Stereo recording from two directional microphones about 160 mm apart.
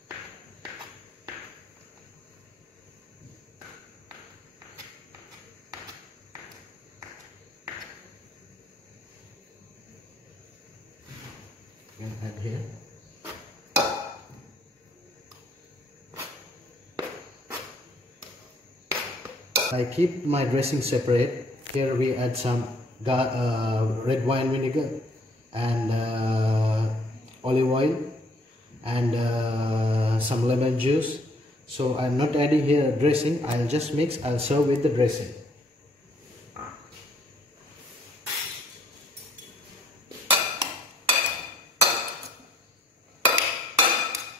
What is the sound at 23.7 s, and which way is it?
A man's voice, 35° right (ahead or behind).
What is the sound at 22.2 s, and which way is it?
A man's voice, 40° right (ahead or behind).